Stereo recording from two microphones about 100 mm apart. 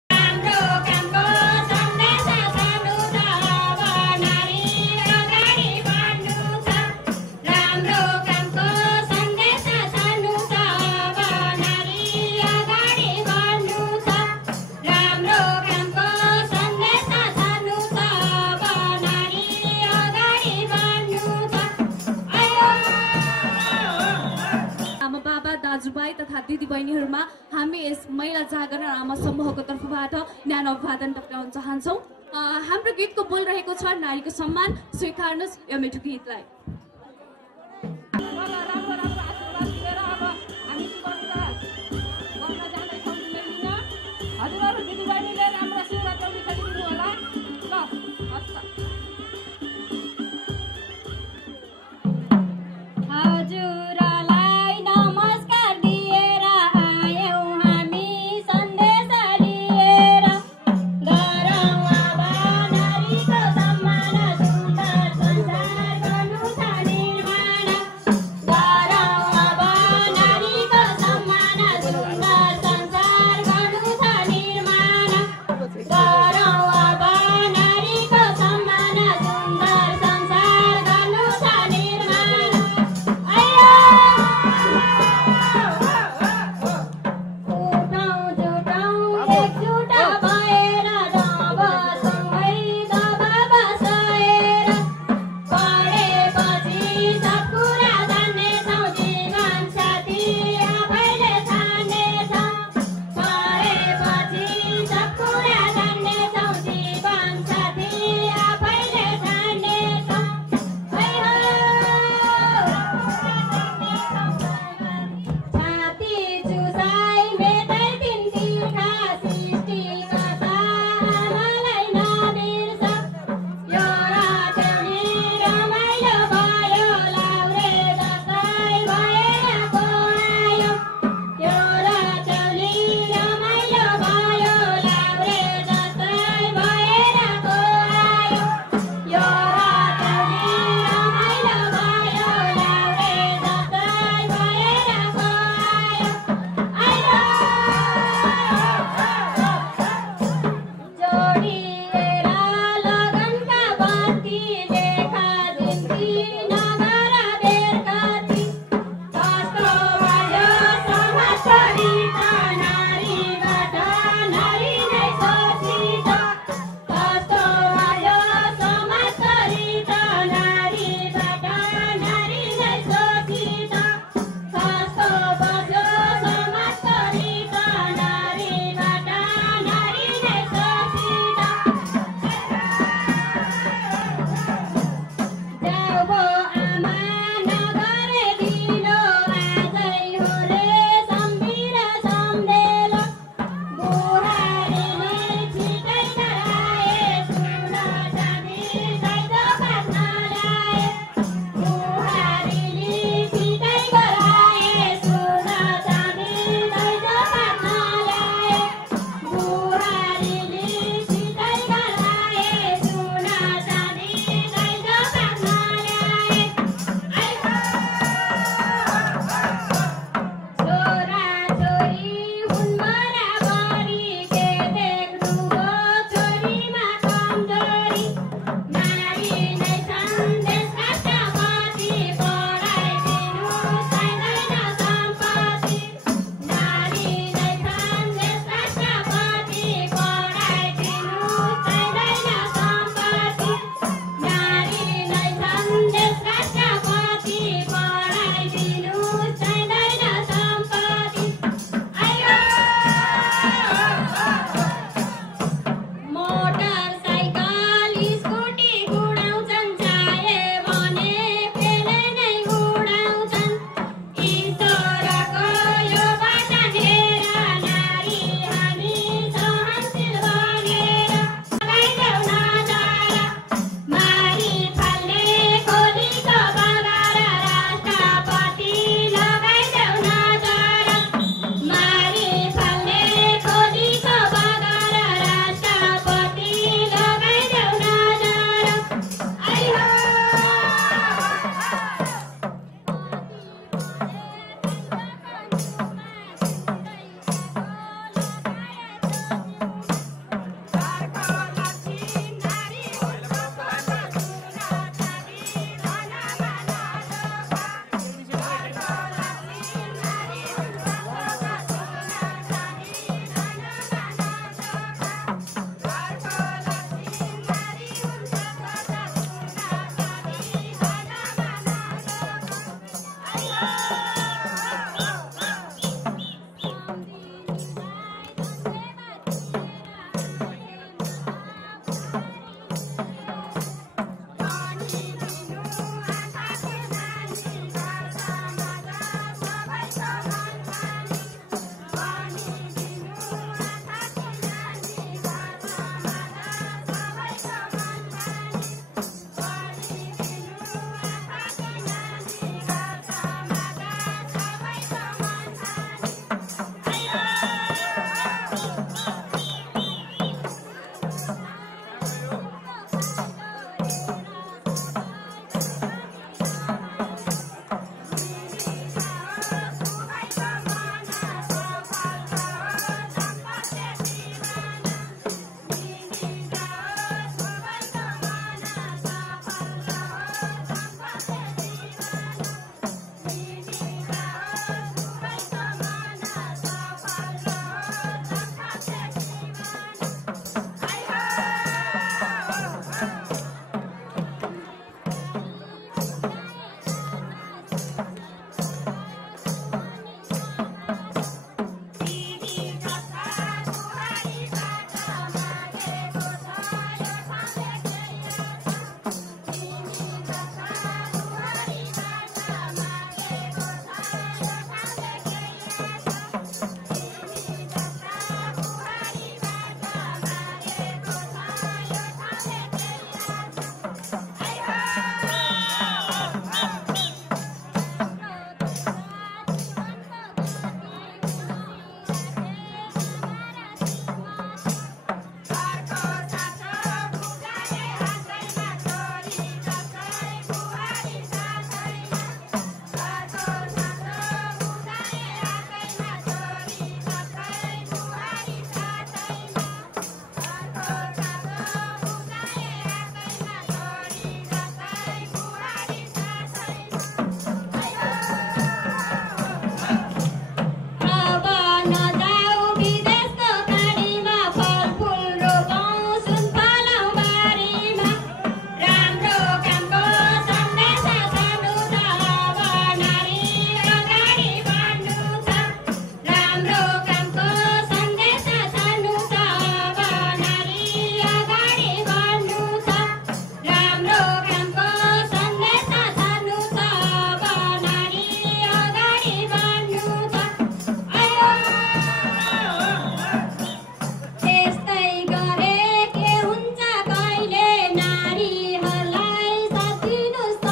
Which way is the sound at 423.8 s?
10° right (ahead or behind).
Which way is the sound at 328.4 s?
30° right (ahead or behind).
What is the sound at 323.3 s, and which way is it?
Music, 30° right (ahead or behind).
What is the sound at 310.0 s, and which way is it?
Music, 10° right (ahead or behind).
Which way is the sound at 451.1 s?
10° right (ahead or behind).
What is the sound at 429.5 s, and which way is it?
Music, 5° right (ahead or behind).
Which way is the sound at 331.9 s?
30° right (ahead or behind).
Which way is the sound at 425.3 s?
10° left (ahead or behind).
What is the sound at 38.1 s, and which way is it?
Music, 55° right (ahead or behind).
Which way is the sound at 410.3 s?
35° right (ahead or behind).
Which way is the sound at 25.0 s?
45° right (ahead or behind).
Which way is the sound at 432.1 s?
5° right (ahead or behind).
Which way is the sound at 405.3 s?
35° right (ahead or behind).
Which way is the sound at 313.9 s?
5° right (ahead or behind).